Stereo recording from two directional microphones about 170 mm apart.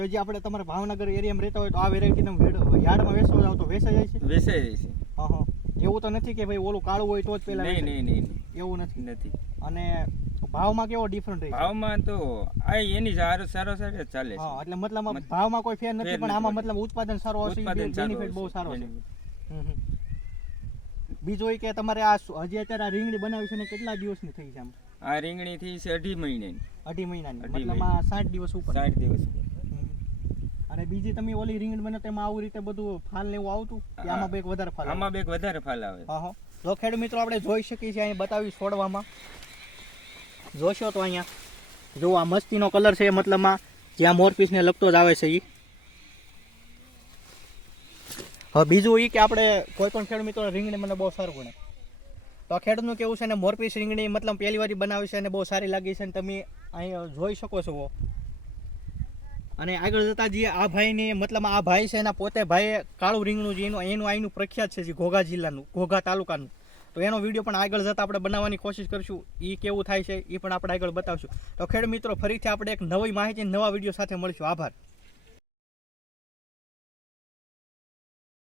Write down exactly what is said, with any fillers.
જે આપણે તમારે ભાવનગર એરિયામાં રહેતા હોય તો આ વેરાયટી તમે યાર્ડમાં વેચવા જાવ તો વેચાઈ જાય છે? વેચાઈ જાય છે. હા હા, એવું તો નથી કે ભાઈ ઓલું કાળું હોય તો જ પેલા? નહીં નહીં નહીં, એવું નથી નથી. અને ભાવમાં કેવો ડિફરન્ટ રહે? ભાવમાં તો આ એની સારો સારો સારો ચાલે છે. હા, એટલે મતલબ ભાવમાં કોઈ ફેર નથી, પણ આમાં મતલબ ઉત્પાદન સારું હશે, બેનિફિટ બહુ સારો છે. હમ. બીજું એ કે તમારે આ હજી અત્યારે આ રીંગણી બનાવી છે ને કેટલા દિવસની થઈ છે? આમ આ રીંગણી થઈ છે અઢી મહિનાની. અઢી મહિનાની મતલબ આ સાઠ દિવસ ઉપર. સાઠ દિવસ ઉપર. અને બીજી તમે ઓલી રીંગણ બને તેમાં આવું રીતે બધું ફાલ ને એવું આવતું કે આમાં બેક વધારે ફાલ? આમાં બેક વધારે ફાલ આવે. હા હા, તો ખેડૂત મિત્રો આપણે જોઈ શકીએ છીએ, અહીં બતાવી છોડવામાં જોશો તો અહીંયા જો આ મસ્તીનો કલર છે, મતલબમાં જ્યાં મોરપીસ ને લગતો જ આવે છે. એ હવે બીજું એ કે આપણે કોઈ પણ ખેડૂત મિત્રો રીંગણી મને બહુ સારું ગણે તો ખેડૂતનું કેવું છે ને મોરપીસ રીંગણી મતલબ પહેલી વાર બનાવી છે અને બહુ સારી લાગી છે, અને તમે અહીં જોઈ શકો છો. અને આગળ જતા જે આ ભાઈની મતલબ આ ભાઈ છે એના પોતે ભાઈ કાળું રીંગણું જે એનું એનું અહીંનું પ્રખ્યાત છે જે ઘોઘા જિલ્લાનું, ઘોઘા તાલુકાનું, તો એનો વિડીયો પણ આગળ જતાં આપણે બનાવવાની કોશિશ કરીશું. એ કેવું થાય છે એ પણ આપણે આગળ બતાવશું. તો ખેડૂત મિત્રો ફરીથી આપણે એક નવી માહિતી નવા વિડીયો સાથે મળીશું. આભાર.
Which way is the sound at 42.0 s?
20° right (ahead or behind).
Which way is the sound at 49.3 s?
30° right (ahead or behind).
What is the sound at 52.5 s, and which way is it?
Speech, 15° left (ahead or behind).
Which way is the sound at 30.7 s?
40° right (ahead or behind).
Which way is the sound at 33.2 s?
25° left (ahead or behind).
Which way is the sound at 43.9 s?
30° left (ahead or behind).